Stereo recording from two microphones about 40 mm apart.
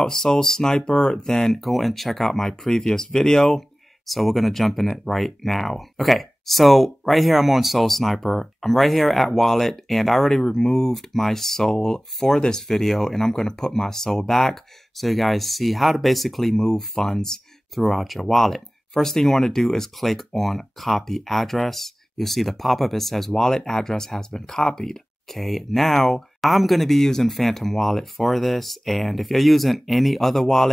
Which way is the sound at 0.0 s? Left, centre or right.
Centre.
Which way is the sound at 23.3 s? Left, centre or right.
Centre.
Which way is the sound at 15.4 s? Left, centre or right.
Centre.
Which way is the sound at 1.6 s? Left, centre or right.
Centre.